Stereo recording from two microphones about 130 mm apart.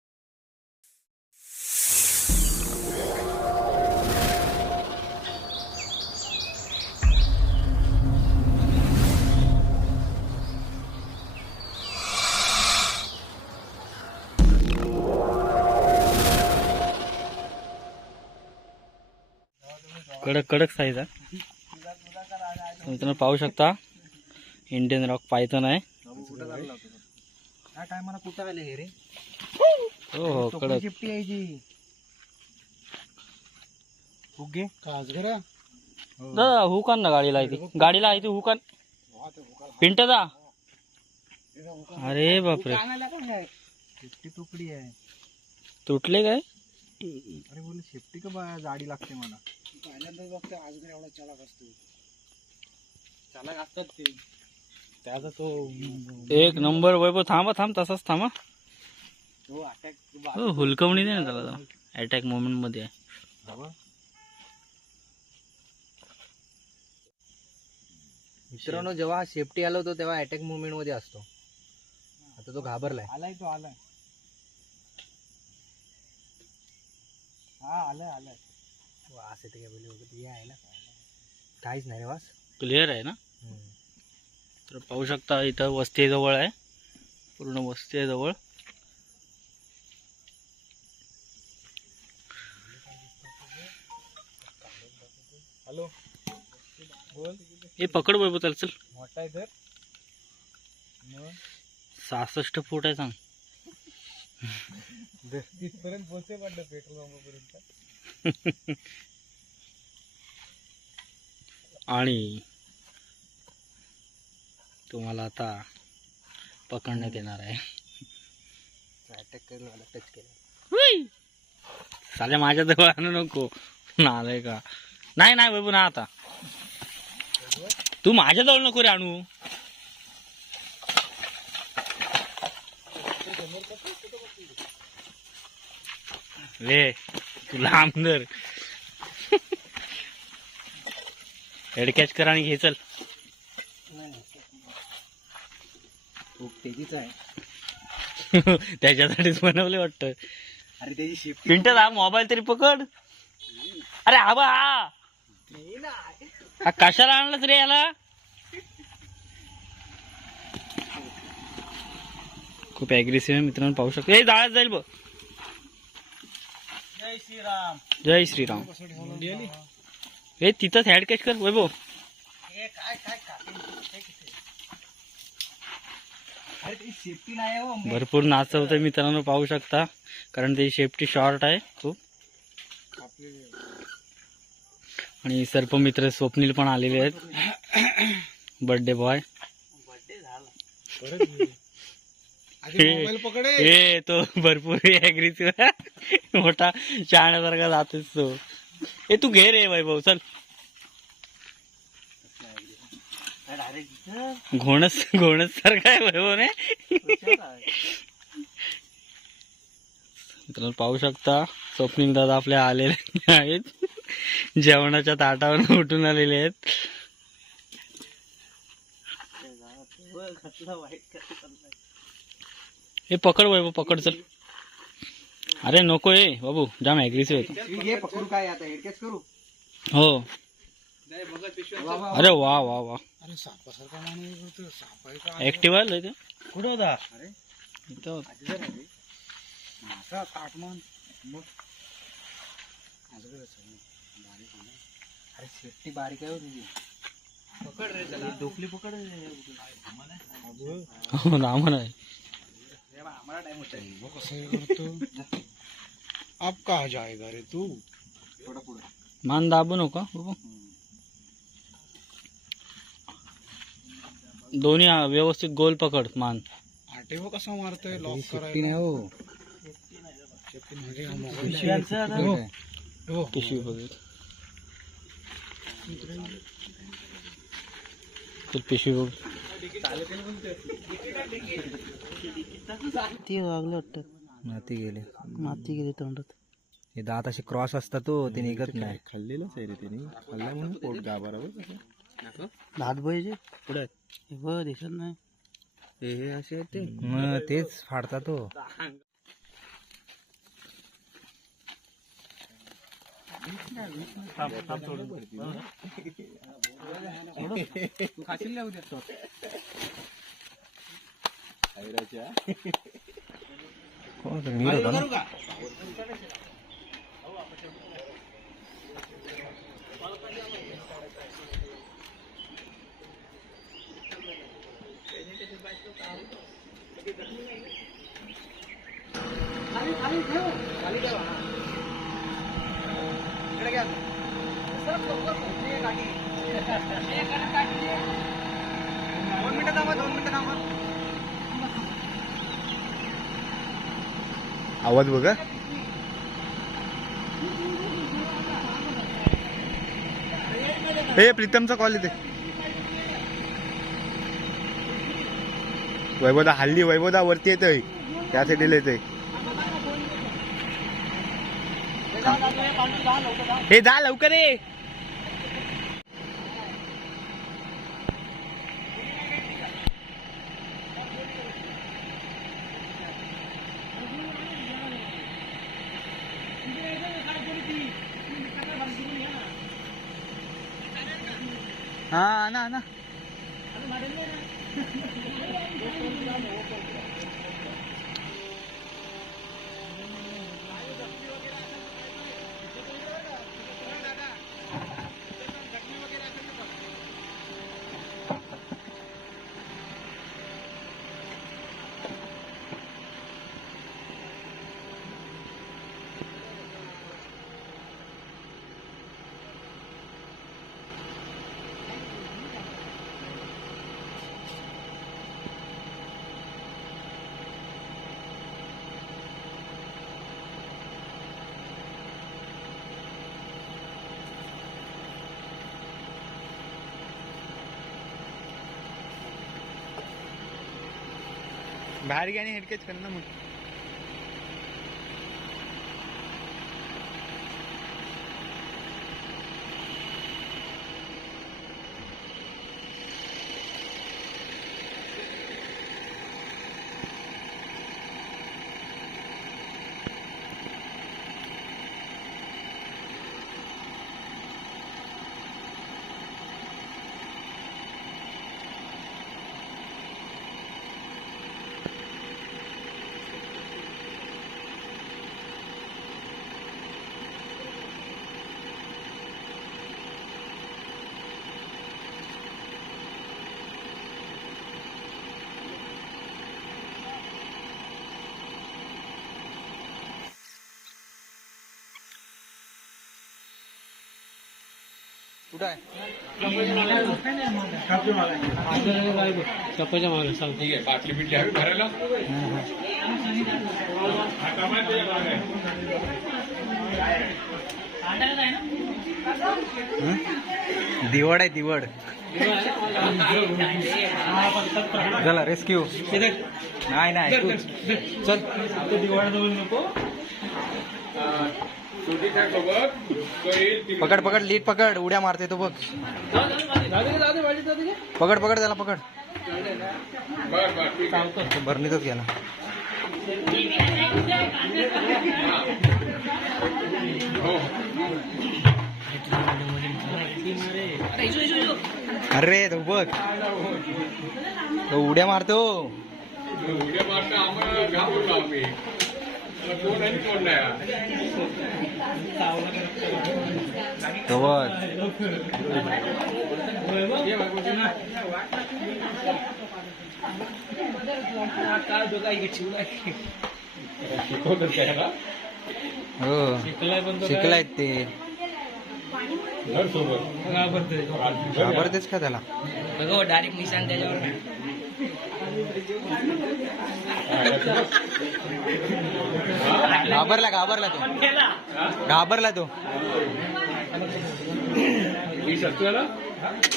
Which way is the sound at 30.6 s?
20° left (ahead or behind).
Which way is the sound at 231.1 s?
60° left (ahead or behind).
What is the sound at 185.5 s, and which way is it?
A man's voice, 15° left (ahead or behind).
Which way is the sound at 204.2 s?
35° left (ahead or behind).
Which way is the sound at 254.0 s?
45° left (ahead or behind).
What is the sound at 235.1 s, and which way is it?
Speech, 20° left (ahead or behind).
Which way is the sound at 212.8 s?
50° left (ahead or behind).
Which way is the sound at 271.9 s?
5° left (ahead or behind).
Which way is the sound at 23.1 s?
15° left (ahead or behind).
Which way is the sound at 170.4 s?
10° left (ahead or behind).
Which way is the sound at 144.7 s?
40° left (ahead or behind).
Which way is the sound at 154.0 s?
5° right (ahead or behind).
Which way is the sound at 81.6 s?
30° right (ahead or behind).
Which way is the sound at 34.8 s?
50° right (ahead or behind).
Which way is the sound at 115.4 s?
Centre (ahead or behind).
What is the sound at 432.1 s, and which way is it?
A man's voice, 5° left (ahead or behind).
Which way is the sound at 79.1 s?
25° right (ahead or behind).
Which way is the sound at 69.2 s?
30° right (ahead or behind).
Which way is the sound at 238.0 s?
Centre (ahead or behind).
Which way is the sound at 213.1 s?
40° left (ahead or behind).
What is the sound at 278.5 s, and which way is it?
Speech, 30° left (ahead or behind).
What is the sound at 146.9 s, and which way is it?
A man's voice, 30° left (ahead or behind).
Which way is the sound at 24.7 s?
5° left (ahead or behind).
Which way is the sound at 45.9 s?
15° left (ahead or behind).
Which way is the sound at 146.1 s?
20° left (ahead or behind).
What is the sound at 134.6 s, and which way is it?
Horse, 15° left (ahead or behind).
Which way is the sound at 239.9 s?
50° left (ahead or behind).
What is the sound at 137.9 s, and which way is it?
Speech, 25° left (ahead or behind).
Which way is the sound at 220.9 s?
5° left (ahead or behind).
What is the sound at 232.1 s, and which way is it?
A man's voice, 40° left (ahead or behind).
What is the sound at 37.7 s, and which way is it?
Speech, 5° right (ahead or behind).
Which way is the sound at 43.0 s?
55° right (ahead or behind).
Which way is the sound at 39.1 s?
55° right (ahead or behind).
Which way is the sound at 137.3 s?
10° left (ahead or behind).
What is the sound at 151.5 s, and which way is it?
Speech, centre (ahead or behind).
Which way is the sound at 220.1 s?
25° left (ahead or behind).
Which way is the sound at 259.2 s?
30° left (ahead or behind).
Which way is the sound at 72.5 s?
40° right (ahead or behind).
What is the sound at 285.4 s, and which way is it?
Speech, 35° left (ahead or behind).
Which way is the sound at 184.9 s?
10° left (ahead or behind).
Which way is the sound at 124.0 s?
30° left (ahead or behind).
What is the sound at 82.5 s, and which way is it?
Speech, 5° left (ahead or behind).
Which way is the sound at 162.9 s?
10° left (ahead or behind).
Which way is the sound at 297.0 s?
15° right (ahead or behind).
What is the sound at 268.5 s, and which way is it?
Speech, 60° right (ahead or behind).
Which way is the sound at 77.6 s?
65° right (ahead or behind).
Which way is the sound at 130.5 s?
15° left (ahead or behind).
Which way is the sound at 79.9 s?
35° right (ahead or behind).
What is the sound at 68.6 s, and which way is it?
Speech, 30° right (ahead or behind).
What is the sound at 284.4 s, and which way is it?
Speech, 20° right (ahead or behind).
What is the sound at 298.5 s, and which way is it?
Speech, 35° right (ahead or behind).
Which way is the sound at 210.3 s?
30° left (ahead or behind).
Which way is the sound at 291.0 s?
90° right.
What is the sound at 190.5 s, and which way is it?
Dog, 25° left (ahead or behind).